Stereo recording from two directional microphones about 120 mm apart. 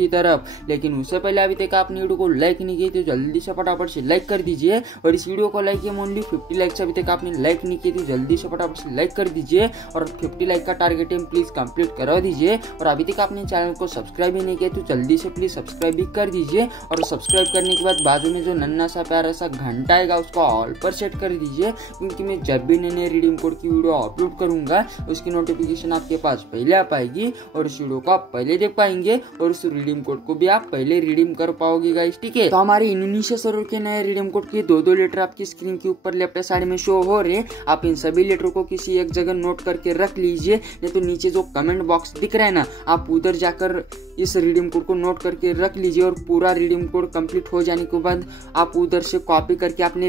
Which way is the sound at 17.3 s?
Centre (ahead or behind).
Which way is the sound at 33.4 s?
30° right (ahead or behind).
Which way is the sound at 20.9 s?
40° right (ahead or behind).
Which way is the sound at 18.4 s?
35° right (ahead or behind).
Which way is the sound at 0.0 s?
35° right (ahead or behind).